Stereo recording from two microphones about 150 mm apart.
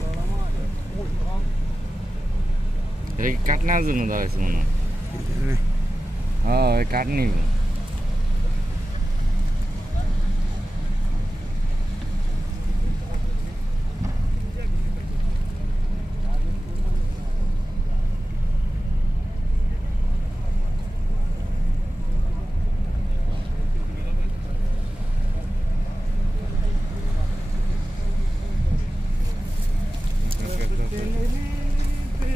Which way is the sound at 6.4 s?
90° right.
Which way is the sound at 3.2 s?
65° right (ahead or behind).